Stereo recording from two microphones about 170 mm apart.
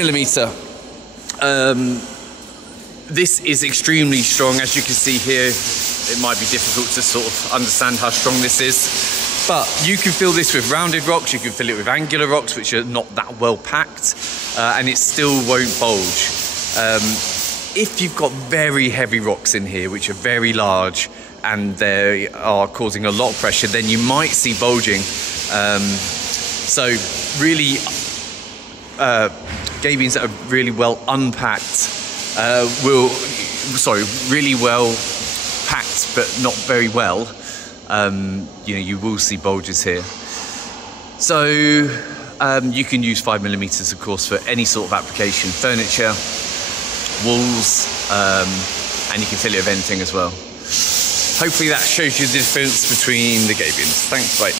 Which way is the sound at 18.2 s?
15° left (ahead or behind).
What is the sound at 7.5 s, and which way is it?
Speech, 5° right (ahead or behind).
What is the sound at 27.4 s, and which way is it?
Speech, 10° left (ahead or behind).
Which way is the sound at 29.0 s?
15° left (ahead or behind).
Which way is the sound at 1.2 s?
5° left (ahead or behind).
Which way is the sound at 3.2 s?
5° left (ahead or behind).